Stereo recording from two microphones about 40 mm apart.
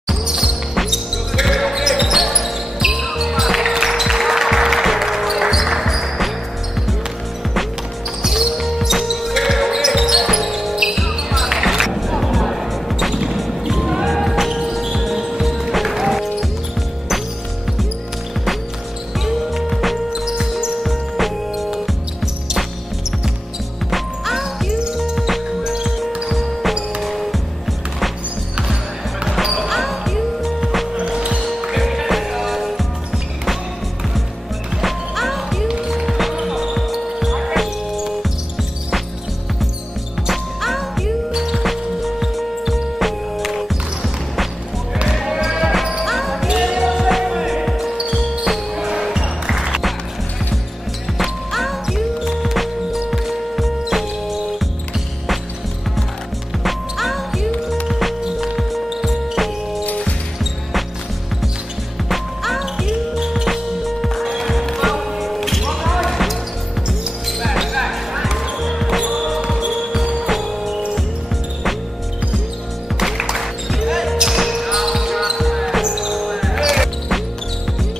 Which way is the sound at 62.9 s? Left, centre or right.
Centre.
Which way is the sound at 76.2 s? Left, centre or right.
Centre.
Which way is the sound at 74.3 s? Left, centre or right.
Centre.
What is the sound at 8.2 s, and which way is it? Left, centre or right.
Basketball bounce, centre.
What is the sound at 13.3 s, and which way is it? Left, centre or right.
Music, centre.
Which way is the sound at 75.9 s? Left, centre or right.
Centre.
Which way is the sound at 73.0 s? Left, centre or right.
Centre.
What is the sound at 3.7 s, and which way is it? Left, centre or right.
Music, centre.